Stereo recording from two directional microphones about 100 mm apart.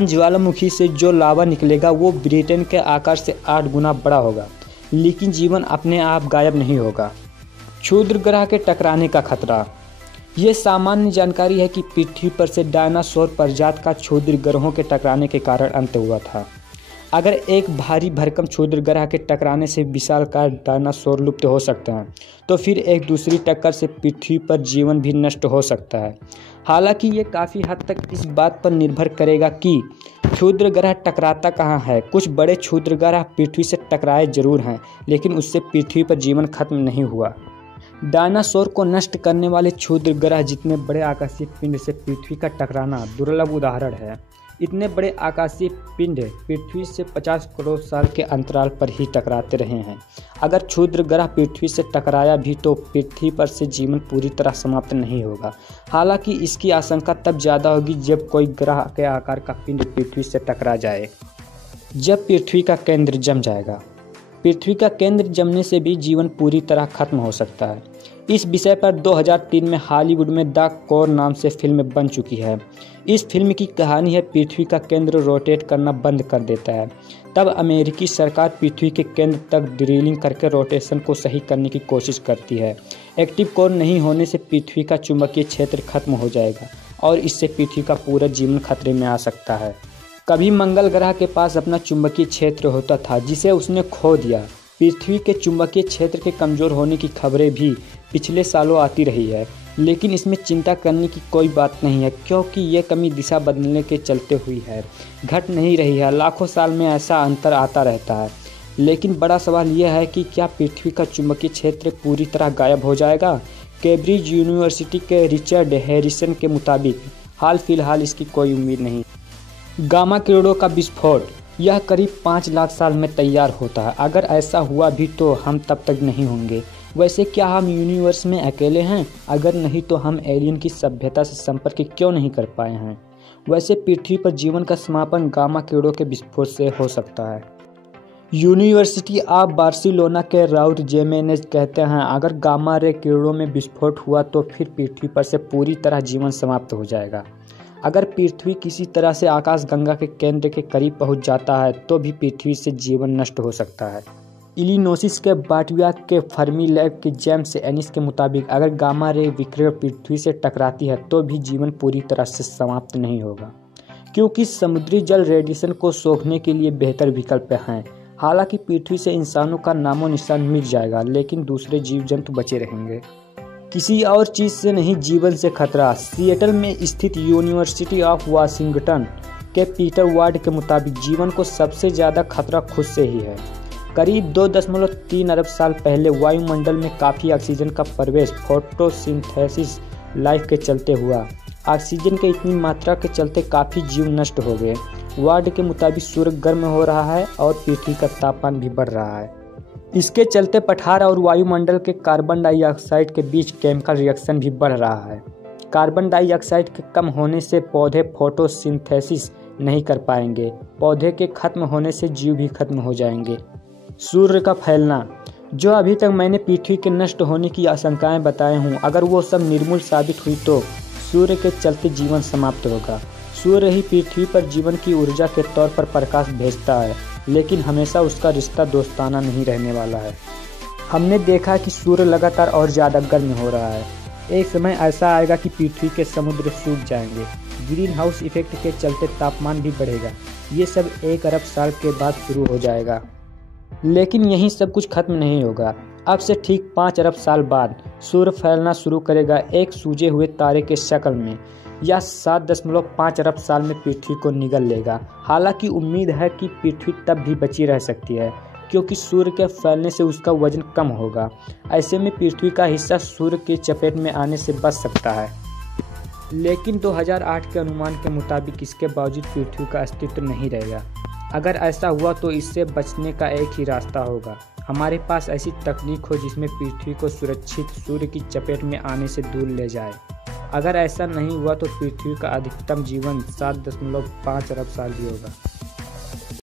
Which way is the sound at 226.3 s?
40° left (ahead or behind).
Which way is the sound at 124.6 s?
65° left (ahead or behind).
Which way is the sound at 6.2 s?
45° left (ahead or behind).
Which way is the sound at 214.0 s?
35° left (ahead or behind).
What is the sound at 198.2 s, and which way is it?
Speech, 35° left (ahead or behind).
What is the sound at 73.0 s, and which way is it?
Speech, 60° left (ahead or behind).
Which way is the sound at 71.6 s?
65° left (ahead or behind).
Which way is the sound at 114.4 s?
50° left (ahead or behind).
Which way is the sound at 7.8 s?
75° left (ahead or behind).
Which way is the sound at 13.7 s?
65° left (ahead or behind).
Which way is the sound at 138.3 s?
55° left (ahead or behind).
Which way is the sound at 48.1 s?
50° left (ahead or behind).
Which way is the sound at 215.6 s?
40° left (ahead or behind).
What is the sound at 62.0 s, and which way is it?
Speech, 70° left (ahead or behind).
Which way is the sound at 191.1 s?
40° left (ahead or behind).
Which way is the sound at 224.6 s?
30° left (ahead or behind).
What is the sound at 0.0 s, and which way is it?
Speech, 65° left (ahead or behind).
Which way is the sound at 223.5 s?
45° left (ahead or behind).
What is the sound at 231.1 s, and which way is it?
Speech, 25° left (ahead or behind).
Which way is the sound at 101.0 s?
50° left (ahead or behind).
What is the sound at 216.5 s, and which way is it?
Speech, 50° left (ahead or behind).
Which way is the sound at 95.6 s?
50° left (ahead or behind).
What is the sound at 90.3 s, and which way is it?
Speech, 50° left (ahead or behind).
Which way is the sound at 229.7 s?
5° left (ahead or behind).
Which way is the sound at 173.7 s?
30° left (ahead or behind).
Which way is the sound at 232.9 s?
Centre (ahead or behind).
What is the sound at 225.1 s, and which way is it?
Speech, 40° left (ahead or behind).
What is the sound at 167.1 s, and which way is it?
Speech, 35° left (ahead or behind).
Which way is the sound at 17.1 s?
65° left (ahead or behind).